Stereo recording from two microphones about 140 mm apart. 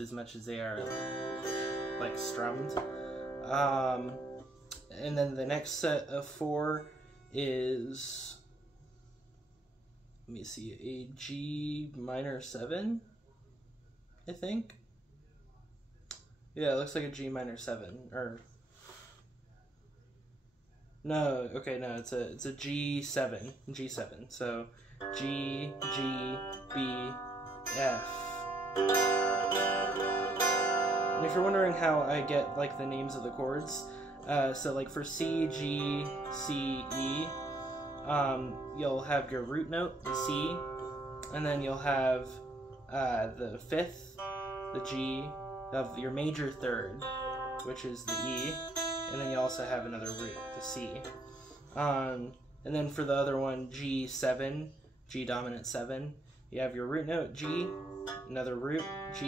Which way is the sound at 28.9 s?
15° left (ahead or behind).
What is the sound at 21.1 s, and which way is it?
Speech, 5° left (ahead or behind).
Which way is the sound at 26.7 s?
10° left (ahead or behind).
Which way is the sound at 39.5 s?
10° left (ahead or behind).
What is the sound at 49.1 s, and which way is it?
Speech, 10° left (ahead or behind).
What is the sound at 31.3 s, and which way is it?
Speech, 10° left (ahead or behind).